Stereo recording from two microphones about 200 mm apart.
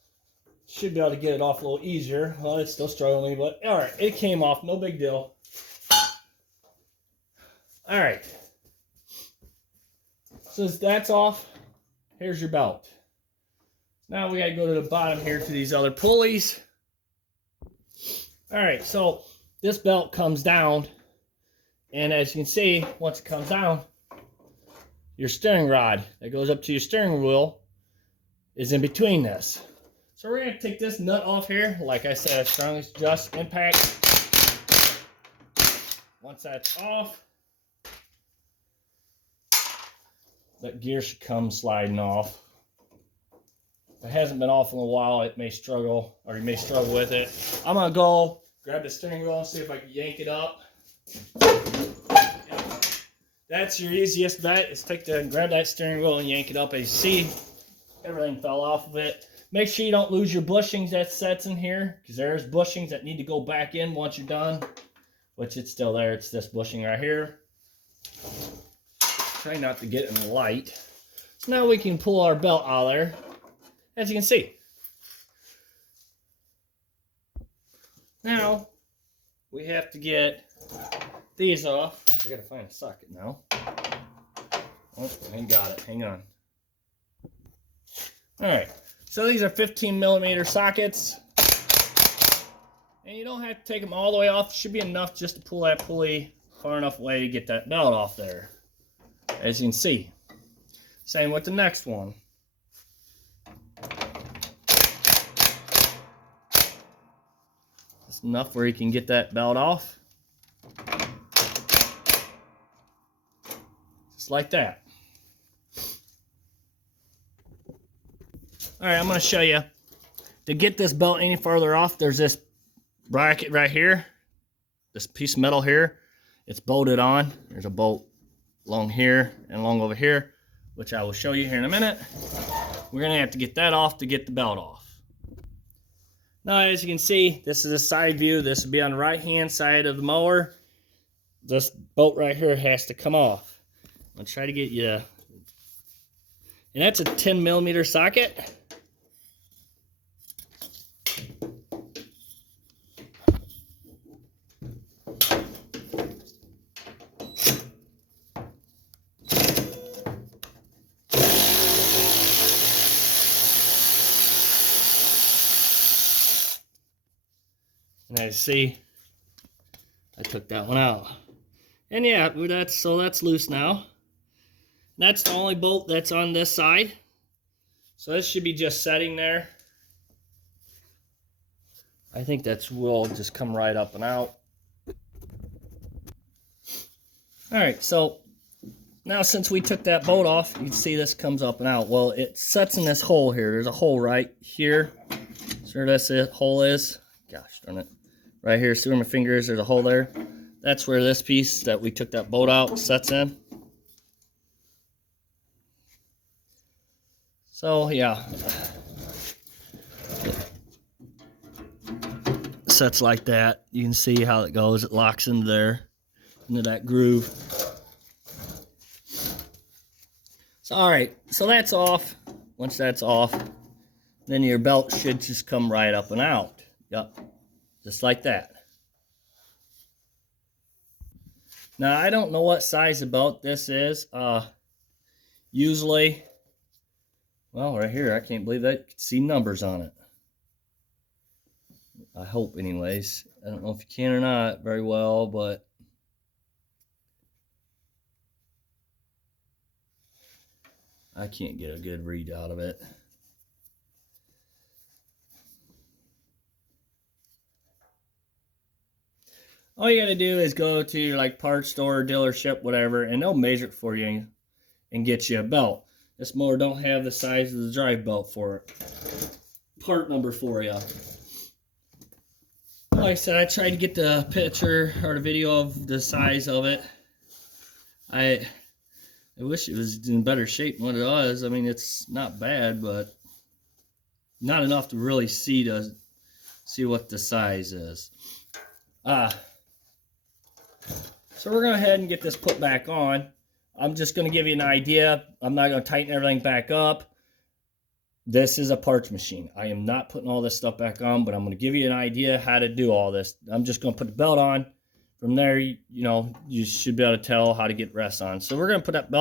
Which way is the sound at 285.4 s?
25° right (ahead or behind).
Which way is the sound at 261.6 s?
15° right (ahead or behind).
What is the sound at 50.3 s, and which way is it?
Speech, 40° left (ahead or behind).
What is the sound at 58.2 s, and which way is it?
Speech, 20° right (ahead or behind).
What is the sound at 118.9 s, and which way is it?
Speech, 5° right (ahead or behind).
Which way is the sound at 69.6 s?
55° right (ahead or behind).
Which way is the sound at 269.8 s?
50° right (ahead or behind).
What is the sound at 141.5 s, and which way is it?
A man's voice, 35° right (ahead or behind).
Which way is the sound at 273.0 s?
25° right (ahead or behind).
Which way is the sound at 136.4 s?
30° right (ahead or behind).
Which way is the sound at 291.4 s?
15° right (ahead or behind).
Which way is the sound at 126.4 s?
15° right (ahead or behind).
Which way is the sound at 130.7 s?
15° right (ahead or behind).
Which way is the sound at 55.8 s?
50° right (ahead or behind).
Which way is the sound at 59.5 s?
40° right (ahead or behind).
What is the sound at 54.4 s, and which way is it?
Speech, 20° left (ahead or behind).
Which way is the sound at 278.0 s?
25° right (ahead or behind).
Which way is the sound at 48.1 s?
30° left (ahead or behind).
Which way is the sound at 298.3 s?
15° right (ahead or behind).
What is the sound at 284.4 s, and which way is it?
Speech, 25° right (ahead or behind).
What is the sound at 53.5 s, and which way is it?
Speech, 50° left (ahead or behind).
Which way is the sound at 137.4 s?
10° right (ahead or behind).